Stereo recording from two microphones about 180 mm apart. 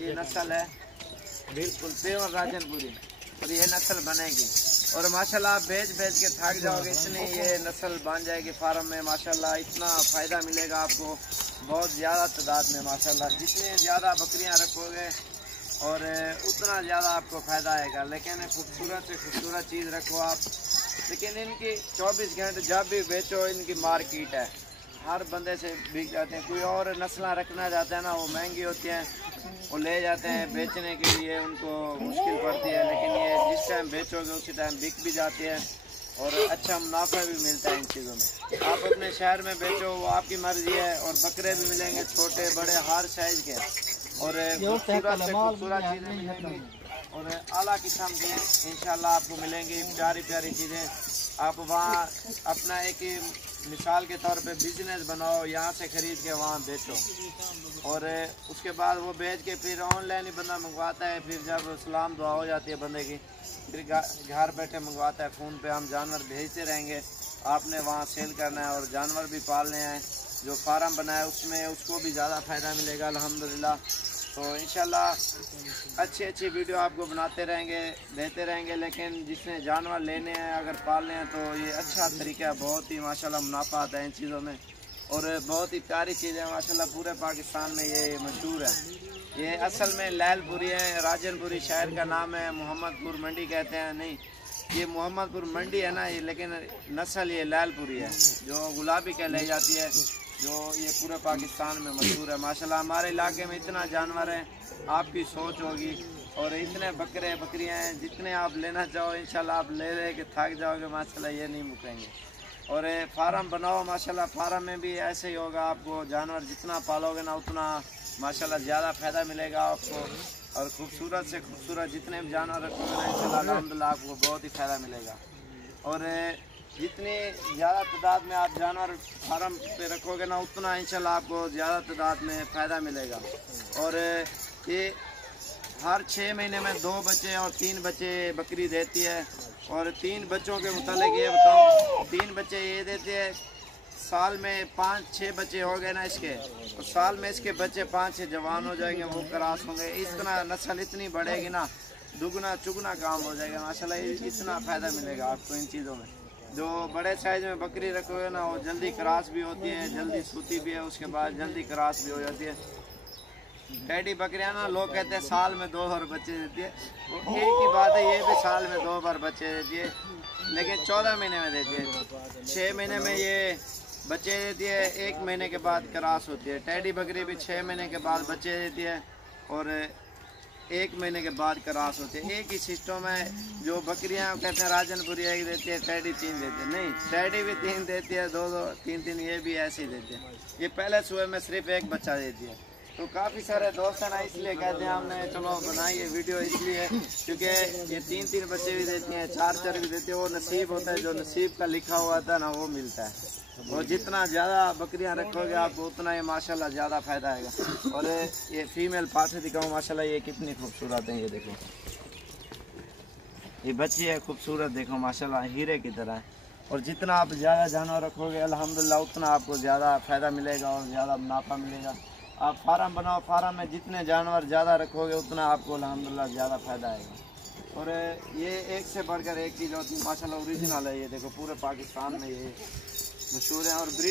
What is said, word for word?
ये नस्ल है बिल्कुल प्योर राजनपुरी और ये नस्ल बनेगी और माशाल्लाह आप बेच बेच के थक जाओगे, इतनी ये नस्ल बन जाएगी फार्म में माशाल्लाह। इतना फ़ायदा मिलेगा आपको बहुत ज़्यादा तादाद में माशाल्लाह। जितनी ज़्यादा बकरियां रखोगे और उतना ज़्यादा आपको फ़ायदा आएगा। लेकिन खूबसूरत से खूबसूरत चीज़ रखो आप, लेकिन इनकी चौबीस घंटे जब भी बेचो इनकी मार्केट है, हर बंदे से बिक जाते हैं। कोई और नस्लें रखना चाहता है ना, वो महंगी होती हैं, वो ले जाते हैं बेचने के लिए, उनको मुश्किल पड़ती है। लेकिन ये जिस टाइम बेचोगे उसी टाइम बिक भी जाती है और अच्छा मुनाफा भी मिलता है इन चीज़ों में। आप अपने शहर में बेचो वो आपकी मर्जी है और बकरे भी मिलेंगे छोटे बड़े हर साइज़ के और खूबसूरत से खूबसूरत चीज़ें मिलेंगी और आला किस्म की इंशाल्लाह आपको मिलेंगी प्यारी प्यारी चीज़ें। आप वहाँ अपना एक मिसाल के तौर पे बिजनेस बनाओ, यहाँ से ख़रीद के वहाँ बेचो और उसके बाद वो बेच के फिर ऑनलाइन ही बंदा मंगवाता है। फिर जब सलाम दुआ हो जाती है बंदे की, फिर घर बैठे मंगवाता है फ़ोन पे। हम जानवर भेजते रहेंगे, आपने वहाँ सेल करना है और जानवर भी पालने हैं। जो फार्म बनाया उसमें उसको भी ज़्यादा फ़ायदा मिलेगा अल्हम्दुलिल्लाह। तो इंशाल्लाह अच्छी अच्छी वीडियो आपको बनाते रहेंगे देते रहेंगे। लेकिन जिसने जानवर लेने हैं अगर पालने हैं तो ये अच्छा तरीका है, बहुत ही माशाल्लाह मुनाफा आता है इन चीज़ों में और बहुत ही प्यारी चीज़ है माशाल्लाह। पूरे पाकिस्तान में ये मशहूर है। ये असल में लैलपुरी है, राजनपुरी शहर का नाम है, मोहम्मदपुर मंडी कहते हैं। नहीं, ये मोहम्मदपुर मंडी है ना ये, लेकिन नस्ल ये लैलपुरी है जो गुलाबी कहलाई जाती है, जो ये पूरे पाकिस्तान में मशहूर है माशाल्लाह। हमारे इलाके में इतना जानवर है, आपकी सोच होगी और इतने बकरे बकरियां हैं, जितने आप लेना चाहो इंशाल्लाह आप ले ले के थक जाओगे माशाल्लाह, ये नहीं मुकेंगे। और फार्म बनाओ माशाल्लाह, फार्म में भी ऐसे ही होगा। आपको जानवर जितना पालोगे ना उतना माशाल्लाह ज़्यादा फ़ायदा मिलेगा आपको और खूबसूरत से खूबसूरत जितने भी जानवर रखोगे ना इंशाल्लाह अल्हम्दुलिल्लाह आपको बहुत ही फ़ायदा मिलेगा। और जितनी ज़्यादा तादाद में आप जानवर फार्म पे रखोगे ना उतना इंशाल्लाह आपको ज़्यादा तादाद में फ़ायदा मिलेगा। और ये हर छः महीने में दो बच्चे और तीन बच्चे बकरी देती है। और तीन बच्चों के मुतालिक ये बताऊँ, तीन बच्चे ये देते हैं, साल में पाँच छः बच्चे हो गए ना इसके, तो साल में इसके बच्चे पाँच छः जवान हो जाएंगे, वो क्रॉस होंगे। इस तरह नस्ल इतनी बढ़ेगी ना, दुगना चुगना काम हो जाएगा माशाल्लाह। इतना फ़ायदा मिलेगा आपको इन चीज़ों में। जो बड़े साइज़ में बकरी रखोगे ना वो जल्दी क्रॉस भी होती है, जल्दी सूती भी है, उसके बाद जल्दी क्रॉस भी हो जाती है। टेडी बकरियां ना लोग कहते हैं साल में दो बार बच्चे देती है, वो एक ही बात है, ये भी साल में दो बार बच्चे देती है, लेकिन चौदह महीने में देती है। छः महीने में ये बच्चे देती है, एक महीने के बाद क्रॉस होती है। टेडी बकरी भी छः महीने के बाद बच्चे देती है और एक महीने के बाद क्रॉस होती है। एक ही सिस्टम है। जो बकरियां कहते हैं राजनपुरी एक देती है, टेडी तीन देती है। नहीं, टेडी भी तीन देती है, दो दो तीन तीन ये भी ऐसे ही देती है। ये पहले सुबह में सिर्फ एक बच्चा देती है। तो काफ़ी सारे दोस्त हैं ना, इसलिए कहते हैं हमने चलो बनाई ये वीडियो, इसलिए क्योंकि ये तीन तीन बच्चे भी देती हैं, चार चार भी देती है। वो नसीब होता है, जो नसीब का लिखा हुआ था ना वो मिलता है। और जितना ज़्यादा बकरियां रखोगे आपको उतना ही माशाल्लाह ज़्यादा फ़ायदा आएगा। और ये फीमेल पाठे दिखाऊँ माशाल्लाह, ये कितनी खूबसूरत है। ये देखो ये बच्ची है खूबसूरत, देखो माशाल्लाह हीरे की तरह है। और जितना आप ज़्यादा जानवर रखोगे अल्हम्दुलिल्लाह उतना आपको ज़्यादा फ़ायदा मिलेगा और ज़्यादा मुनाफा मिलेगा। आप फार्म बनाओ, फार्म में जितने जानवर ज़्यादा रखोगे उतना आपको अल्हम्दुलिल्लाह ज़्यादा फ़ायदा आएगा। और ये एक से बढ़कर एक चीज़ होती है माशाल्लाह, ओरिजिनल है। ये देखो पूरे पाकिस्तान में ये मशहूर है। और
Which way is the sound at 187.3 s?
75° left (ahead or behind).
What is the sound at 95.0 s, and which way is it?
Speech, centre (ahead or behind).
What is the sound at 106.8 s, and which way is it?
Speech, 5° right (ahead or behind).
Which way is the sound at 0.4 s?
5° right (ahead or behind).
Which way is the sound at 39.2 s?
Centre (ahead or behind).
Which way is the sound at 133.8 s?
5° right (ahead or behind).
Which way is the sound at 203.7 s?
10° left (ahead or behind).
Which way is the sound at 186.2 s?
80° left.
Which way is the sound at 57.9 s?
Centre (ahead or behind).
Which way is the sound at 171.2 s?
30° left (ahead or behind).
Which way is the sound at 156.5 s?
5° left (ahead or behind).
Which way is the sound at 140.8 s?
10° right (ahead or behind).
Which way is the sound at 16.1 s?
5° right (ahead or behind).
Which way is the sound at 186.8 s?
70° left (ahead or behind).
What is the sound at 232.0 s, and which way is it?
Speech, 5° right (ahead or behind).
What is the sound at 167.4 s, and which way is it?
Speech, 30° right (ahead or behind).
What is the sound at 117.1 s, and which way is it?
Speech, 5° right (ahead or behind).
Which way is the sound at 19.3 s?
10° right (ahead or behind).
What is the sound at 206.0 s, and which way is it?
Speech, centre (ahead or behind).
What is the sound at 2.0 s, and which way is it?
Speech, 5° right (ahead or behind).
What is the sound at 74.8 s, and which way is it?
Speech, 10° right (ahead or behind).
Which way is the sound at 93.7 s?
Centre (ahead or behind).